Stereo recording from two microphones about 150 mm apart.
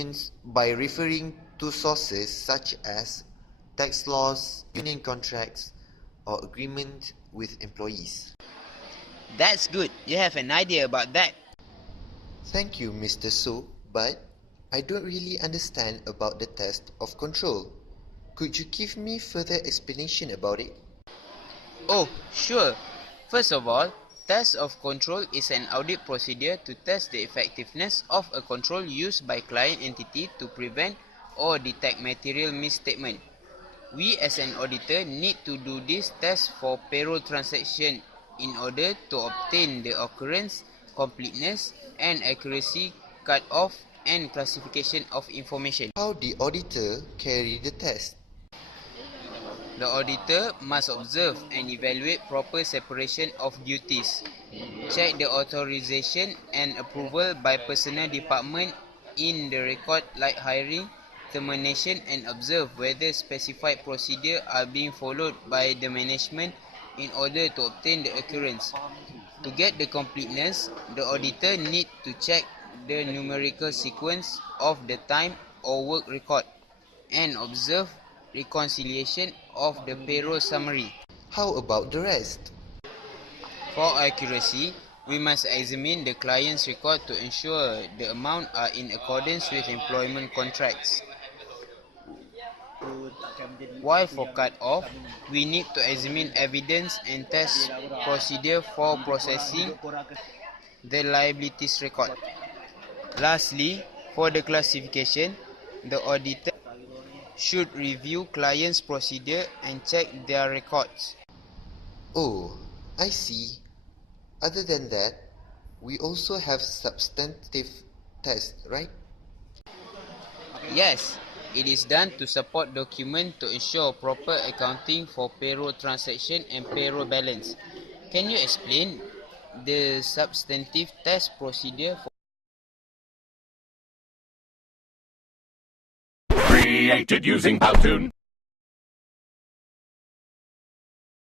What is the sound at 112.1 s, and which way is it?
Speech, 30° left (ahead or behind).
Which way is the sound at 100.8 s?
30° left (ahead or behind).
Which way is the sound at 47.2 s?
30° left (ahead or behind).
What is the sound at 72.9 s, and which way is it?
Speech, 20° left (ahead or behind).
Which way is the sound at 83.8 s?
20° left (ahead or behind).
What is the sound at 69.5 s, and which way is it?
A man's voice, 25° left (ahead or behind).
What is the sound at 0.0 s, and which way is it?
Speech, 25° left (ahead or behind).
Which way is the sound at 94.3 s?
25° left (ahead or behind).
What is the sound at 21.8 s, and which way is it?
A man's voice, 10° left (ahead or behind).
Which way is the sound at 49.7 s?
20° left (ahead or behind).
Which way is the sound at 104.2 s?
15° left (ahead or behind).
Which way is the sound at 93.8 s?
25° left (ahead or behind).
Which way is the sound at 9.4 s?
5° left (ahead or behind).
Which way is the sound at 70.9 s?
25° left (ahead or behind).